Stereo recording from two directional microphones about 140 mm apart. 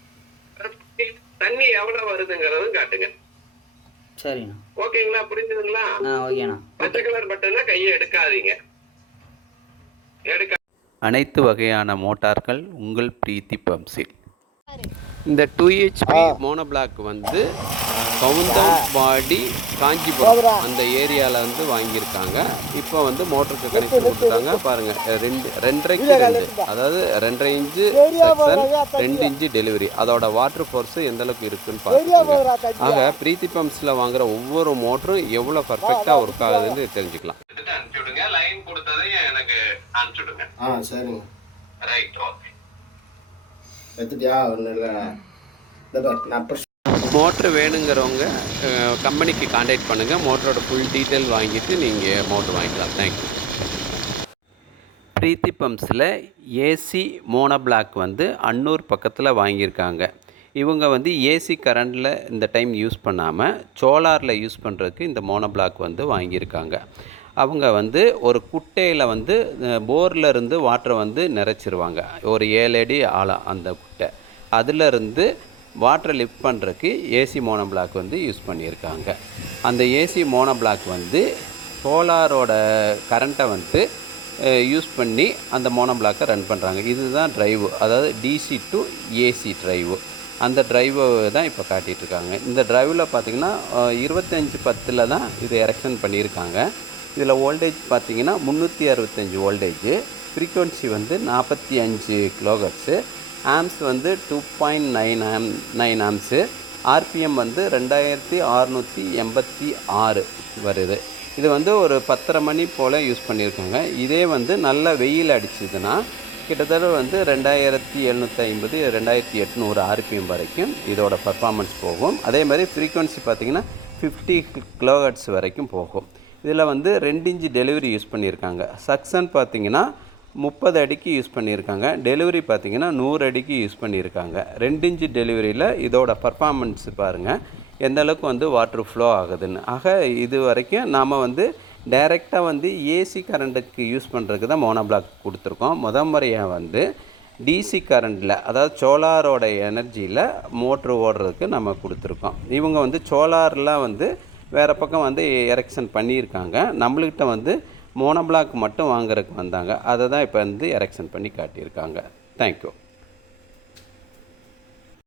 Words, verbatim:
தண்ணி எவ்வளவு வருதுங்கிறதும் காட்டுங்க. சரிண்ணா. ஓகேங்களா? புரிஞ்சுதுங்களா? ஓகேண்ணா. பச்சை கலர் பட்டனை கையை எடுக்காதீங்க. எடுக்க அனைத்து வகையான மோட்டார்கள் உங்கள் பிரீத்தி பம்ப்ஸில். இந்த டூ ஹெச்பி மோனோபிளாக் வந்து கவுந்தம்பாடி காஞ்சிபுரம் அந்த ஏரியாவில் வந்து வாங்கியிருக்காங்க. இப்போ வந்து மோட்டருக்கு கனெக்ஷன் கொடுத்துட்டாங்க. பாருங்கள், ரெண்டு ரெண்டரைக்கு ரெண்டு, அதாவது ரெண்டரை இன்ச்சு செக்ஷன், ரெண்டு இன்ச்சு டெலிவரி. அதோட வாட்டர் ஃபோர்ஸு எந்தளவுக்கு இருக்குதுன்னு பார்த்துக்கோங்க. ஆக பிரீத்தி பம்ப்ஸில் வாங்குகிற ஒவ்வொரு மோட்டரும் எவ்வளோ பர்ஃபெக்டாக ஒர்க் ஆகுதுன்னு தெரிஞ்சுக்கலாம். அனுப்பிச்சுடுங்க, லைன் கொடுத்ததையும் எனக்கு அனுப்பிச்சுடுங்க. ஆ சரிங்க. Right, okay. எடுத்துட்டியா? ஒன்றும் இல்லை. மோட்ரு வேணுங்கிறவங்க கம்பெனிக்கு கான்டாக்ட் பண்ணுங்கள். மோட்டரோட ஃபுல் டீட்டெயில் வாங்கிட்டு நீங்கள் மோட்ரு வாங்கிக்கலாம். தேங்க்யூ. பிரீத்தி பம்ப்ஸில் ஏசி மோனோபிளாக் வந்து அன்னூர் பக்கத்தில் வாங்கியிருக்காங்க. இவங்க வந்து ஏசி கரண்டில் இந்த டைம் யூஸ் பண்ணாமல் சோலாரில் யூஸ் பண்ணுறதுக்கு இந்த மோனோபிளாக் வந்து வாங்கியிருக்காங்க. அவங்க வந்து ஒரு குட்டையில் வந்து போரில் இருந்து வாட்டரை வந்து நிறைச்சிருவாங்க. ஒரு ஏழு அடி ஆழம் அந்த குட்டை. அதிலிருந்து வாட்டரை லிஃப்ட் பண்ணுறதுக்கு ஏசி மோனோபிளாக் வந்து யூஸ் பண்ணியிருக்காங்க. அந்த ஏசி மோனோபிளாக் வந்து சோலாரோட கரண்ட்டை வந்து யூஸ் பண்ணி அந்த மோனோபிளாக்கை ரன் பண்ணுறாங்க. இதுதான் ட்ரைவு, அதாவது டிசி டு ஏசி ட்ரைவு. அந்த ட்ரைவை தான் இப்போ காட்டிகிட்ருக்காங்க. இந்த ட்ரைவில் பார்த்திங்கன்னா இருபத்தஞ்சி பத்தில் தான் இது எரெக்ஷன் பண்ணியிருக்காங்க. இதில் வோல்டேஜ் பார்த்திங்கன்னா முந்நூற்றி அறுபத்தஞ்சி வோல்டேஜு, ஃப்ரீக்குவன்சி வந்து நாற்பத்தி அஞ்சு கிலோஹெர்ட்ஸு, ஆம்ஸ் வந்து டூ பாயிண்ட் நைன் ஆம் நைன் ஆம்ஸு, ஆர்பிஎம் வந்து ரெண்டாயிரத்தி அறநூற்றி எண்பத்தி ஆறு வருது. இது வந்து ஒரு பத்தரை மணி போல் யூஸ் பண்ணியிருக்காங்க. இதே வந்து நல்ல வெயில் அடிச்சதுன்னா கிட்டத்தட்ட வந்து ரெண்டாயிரத்தி எழுநூற்றி ஐம்பது ரெண்டாயிரத்தி எட்நூறு ஆர்பிஎம் வரைக்கும் இதோட பர்ஃபார்மன்ஸ் போகும். அதே மாதிரி ஃப்ரீக்குவன்சி பார்த்திங்கன்னா ஃபிஃப்டி கிலோஹெர்ட்ஸ் வரைக்கும் போகும். இதில் வந்து ரெண்டு இன்ச்சு டெலிவரி யூஸ் பண்ணியிருக்காங்க. சக்ஷன் பார்த்திங்கன்னா முப்பது அடிக்கு யூஸ் பண்ணியிருக்காங்க. டெலிவரி பார்த்திங்கன்னா நூறு அடிக்கு யூஸ் பண்ணியிருக்காங்க. ரெண்டு இன்ச்சு டெலிவரியில் இதோட பர்ஃபார்மன்ஸ் பாருங்கள் எந்த அளவுக்கு வந்து வாட்ரு ஃப்ளோ ஆகுதுன்னு. ஆக இது வரைக்கும் நாம் வந்து டைரெக்டாக வந்து ஏசி கரண்ட்டுக்கு யூஸ் பண்ணுறதுக்கு தான் மோனோபிளாக் கொடுத்துருக்கோம். முத முறையாக வந்து டிசி கரண்டில், அதாவது சோலாரோட எனர்ஜியில் மோட்ரு ஓடுறதுக்கு நம்ம கொடுத்துருக்கோம். இவங்க வந்து சோலார்லாம் வந்து வேறு பக்கம் வந்து எரெக்ஷன் பண்ணியிருக்காங்க. நம்மள்கிட்ட வந்து மோனோபிளாக் மட்டும் வாங்குறதுக்கு வந்தாங்க. அதை தான் இப்போ வந்து எரெக்ஷன் பண்ணி காட்டியிருக்காங்க. தேங்க்யூ.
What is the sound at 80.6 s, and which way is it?
Speech, 40° right (ahead or behind).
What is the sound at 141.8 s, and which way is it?
Speech, 25° right (ahead or behind).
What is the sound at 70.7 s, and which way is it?
Speech, 45° right (ahead or behind).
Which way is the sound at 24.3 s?
25° right (ahead or behind).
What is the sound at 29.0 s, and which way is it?
Speech, 30° right (ahead or behind).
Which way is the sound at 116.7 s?
25° right (ahead or behind).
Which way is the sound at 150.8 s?
25° right (ahead or behind).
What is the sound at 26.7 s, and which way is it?
Speech, 30° right (ahead or behind).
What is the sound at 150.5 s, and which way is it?
Speech, 15° right (ahead or behind).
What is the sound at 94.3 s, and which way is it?
Speech, 30° right (ahead or behind).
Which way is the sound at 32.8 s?
35° right (ahead or behind).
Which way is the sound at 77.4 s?
30° right (ahead or behind).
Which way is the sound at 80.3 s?
30° right (ahead or behind).